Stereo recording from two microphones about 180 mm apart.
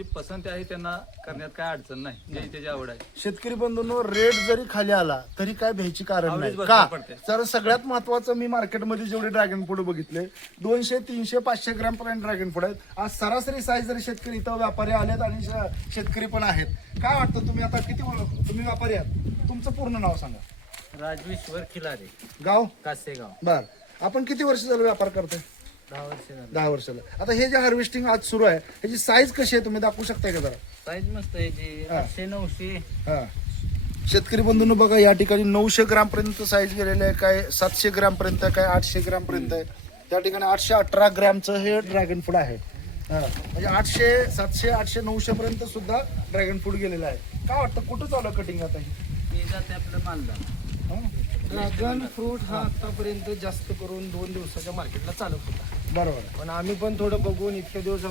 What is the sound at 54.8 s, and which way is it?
Speech, 5° left (ahead or behind).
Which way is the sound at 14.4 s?
20° left (ahead or behind).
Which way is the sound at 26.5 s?
80° left.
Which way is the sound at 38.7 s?
20° left (ahead or behind).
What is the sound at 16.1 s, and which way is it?
A man's voice, 55° left (ahead or behind).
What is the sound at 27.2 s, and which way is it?
Speech, 90° left.